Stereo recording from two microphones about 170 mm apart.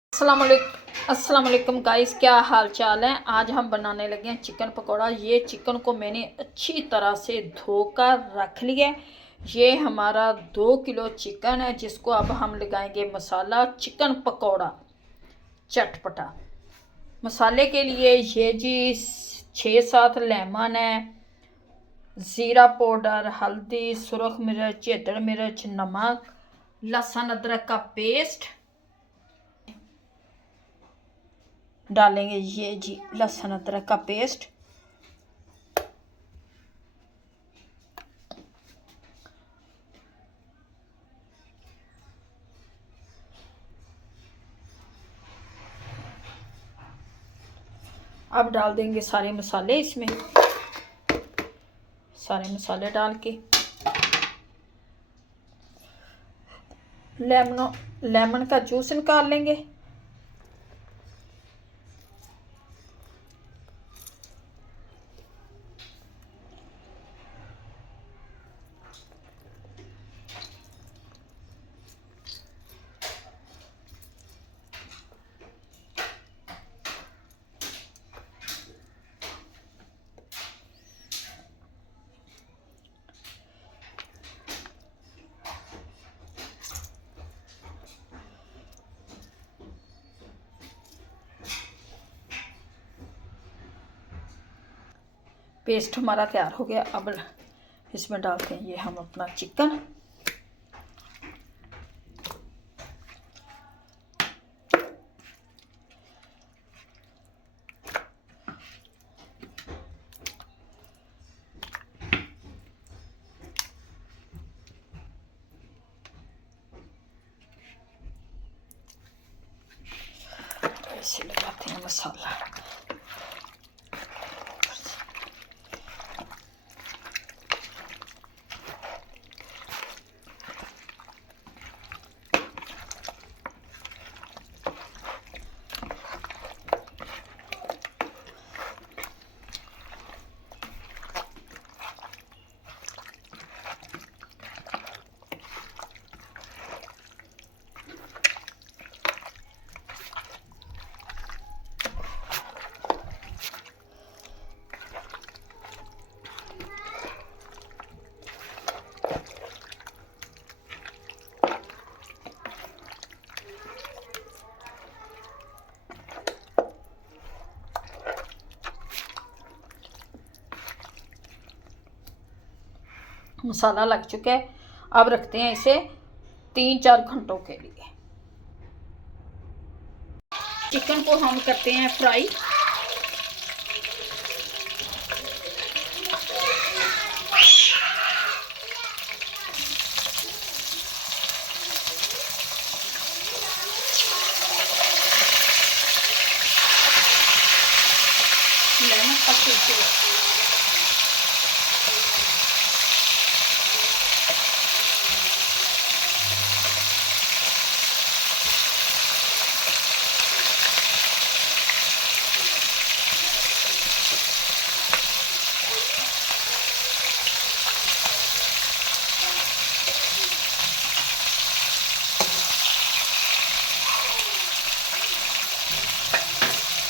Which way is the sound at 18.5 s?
10° right (ahead or behind).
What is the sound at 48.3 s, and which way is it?
A woman's voice, 15° right (ahead or behind).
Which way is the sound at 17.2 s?
5° right (ahead or behind).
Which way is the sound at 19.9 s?
Centre (ahead or behind).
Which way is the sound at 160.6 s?
Centre (ahead or behind).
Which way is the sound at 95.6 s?
10° right (ahead or behind).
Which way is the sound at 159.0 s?
30° left (ahead or behind).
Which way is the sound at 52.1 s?
10° right (ahead or behind).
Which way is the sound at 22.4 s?
Centre (ahead or behind).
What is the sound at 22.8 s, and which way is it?
A woman's voice, centre (ahead or behind).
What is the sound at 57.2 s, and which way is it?
A woman's voice, 15° right (ahead or behind).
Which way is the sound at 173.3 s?
5° right (ahead or behind).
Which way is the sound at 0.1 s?
5° right (ahead or behind).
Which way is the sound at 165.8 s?
15° left (ahead or behind).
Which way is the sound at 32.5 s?
Centre (ahead or behind).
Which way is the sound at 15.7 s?
Centre (ahead or behind).